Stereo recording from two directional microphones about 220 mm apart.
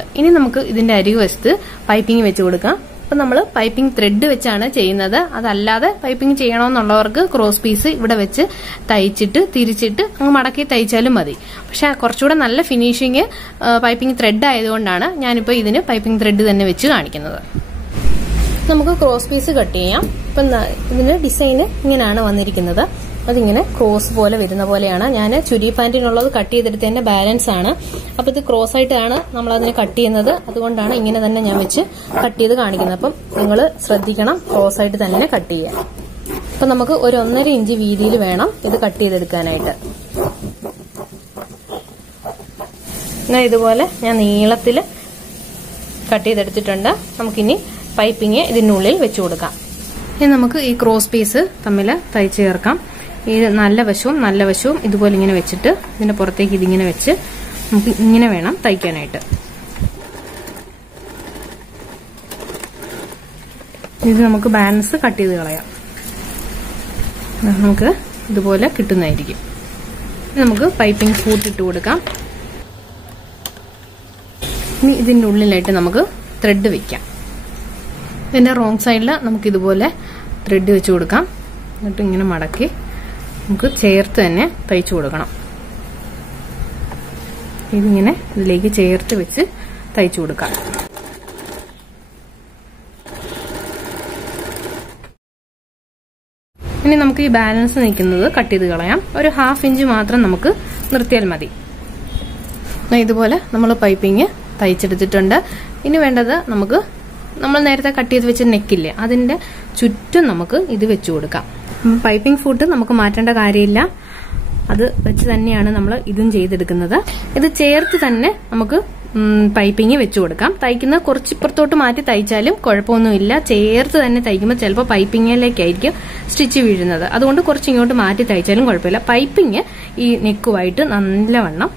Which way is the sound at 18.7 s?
15° right (ahead or behind).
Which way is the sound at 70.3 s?
5° right (ahead or behind).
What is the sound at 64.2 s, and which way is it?
A woman's voice, 10° right (ahead or behind).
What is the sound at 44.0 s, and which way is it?
Speech, centre (ahead or behind).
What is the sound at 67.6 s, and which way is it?
A woman's voice, 5° right (ahead or behind).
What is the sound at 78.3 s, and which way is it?
A woman's voice, centre (ahead or behind).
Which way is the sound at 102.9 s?
Centre (ahead or behind).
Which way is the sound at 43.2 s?
5° right (ahead or behind).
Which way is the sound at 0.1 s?
5° left (ahead or behind).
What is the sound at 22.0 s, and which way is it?
A woman's voice, 15° right (ahead or behind).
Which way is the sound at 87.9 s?
10° right (ahead or behind).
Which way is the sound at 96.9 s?
Centre (ahead or behind).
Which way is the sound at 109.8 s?
Centre (ahead or behind).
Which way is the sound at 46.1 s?
Centre (ahead or behind).